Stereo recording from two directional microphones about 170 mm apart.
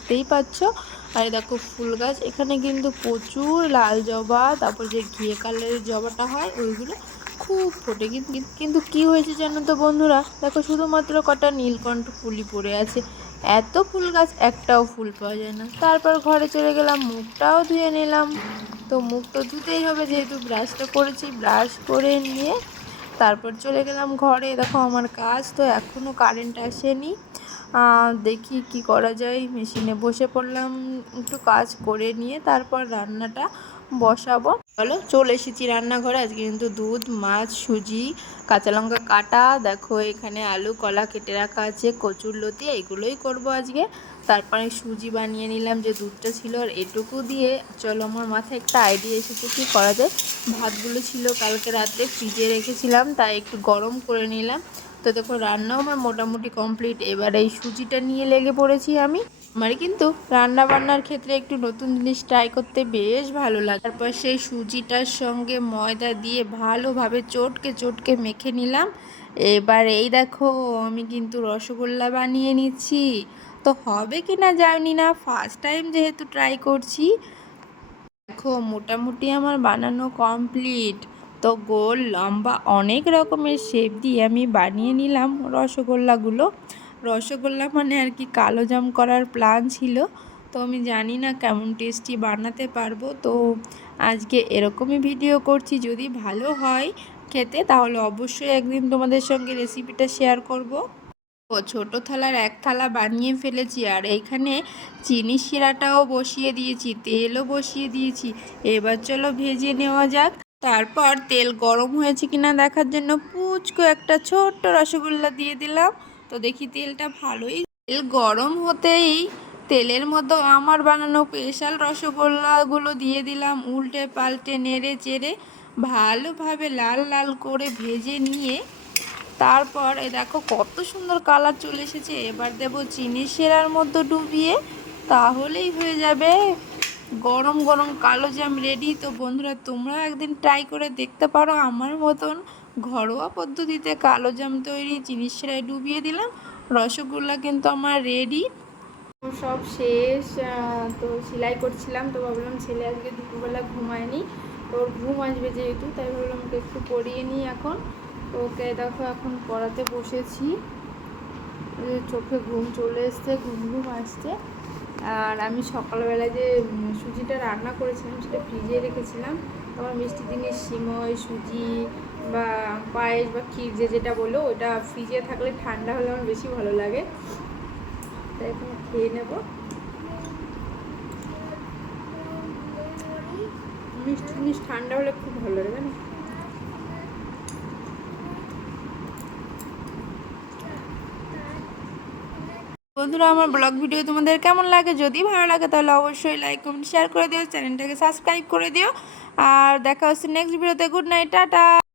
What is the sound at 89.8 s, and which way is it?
A woman's voice, 40° left (ahead or behind).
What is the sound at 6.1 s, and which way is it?
Speech, 45° left (ahead or behind).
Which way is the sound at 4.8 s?
10° right (ahead or behind).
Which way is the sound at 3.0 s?
10° right (ahead or behind).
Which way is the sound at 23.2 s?
40° left (ahead or behind).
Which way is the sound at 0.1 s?
40° left (ahead or behind).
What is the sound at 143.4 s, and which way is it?
Speech, 45° left (ahead or behind).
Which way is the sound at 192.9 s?
40° left (ahead or behind).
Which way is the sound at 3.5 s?
40° left (ahead or behind).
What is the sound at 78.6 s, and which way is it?
A woman's voice, 30° left (ahead or behind).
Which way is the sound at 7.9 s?
40° left (ahead or behind).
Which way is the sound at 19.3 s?
40° left (ahead or behind).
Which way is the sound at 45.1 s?
40° left (ahead or behind).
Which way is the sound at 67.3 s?
40° left (ahead or behind).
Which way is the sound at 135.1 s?
40° left (ahead or behind).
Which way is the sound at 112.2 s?
35° left (ahead or behind).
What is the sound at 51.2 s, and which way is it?
A woman's voice, 30° left (ahead or behind).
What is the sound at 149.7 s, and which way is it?
Speech, centre (ahead or behind).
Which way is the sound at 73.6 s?
50° left (ahead or behind).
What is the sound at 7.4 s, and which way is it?
Speech, 15° right (ahead or behind).